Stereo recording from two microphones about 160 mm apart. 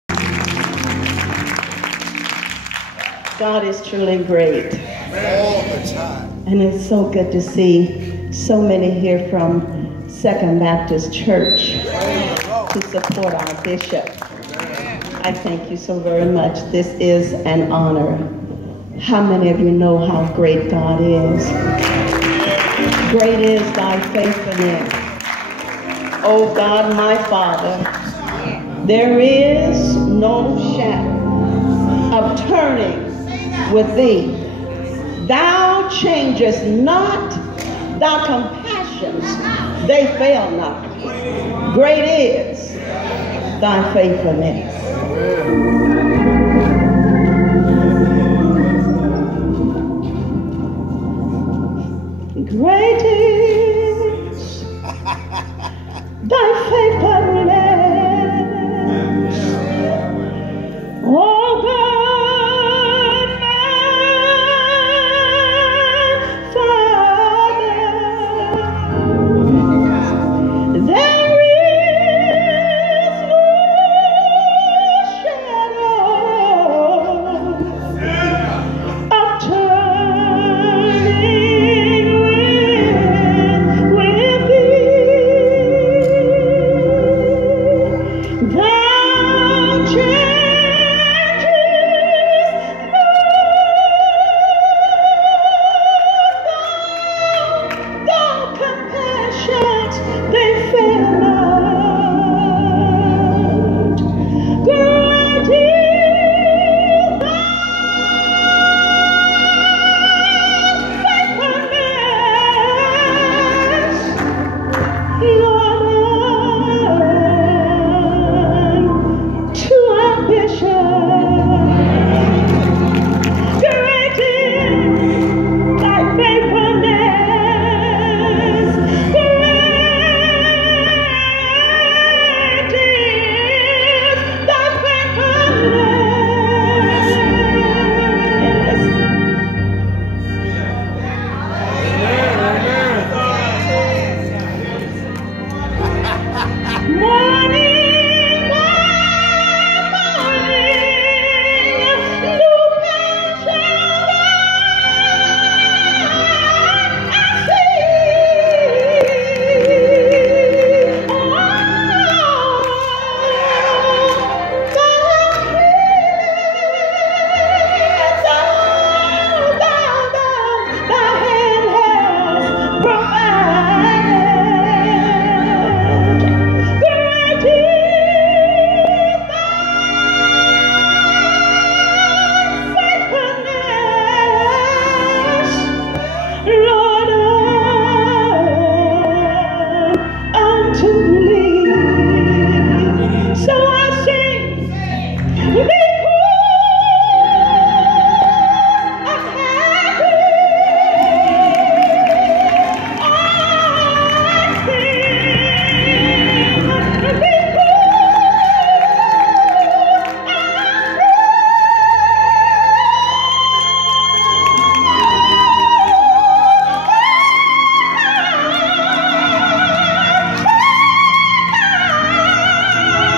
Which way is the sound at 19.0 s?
55° right (ahead or behind).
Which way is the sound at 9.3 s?
65° right (ahead or behind).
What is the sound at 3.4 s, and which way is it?
Speech, 55° right (ahead or behind).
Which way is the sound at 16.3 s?
50° right (ahead or behind).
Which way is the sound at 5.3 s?
45° right (ahead or behind).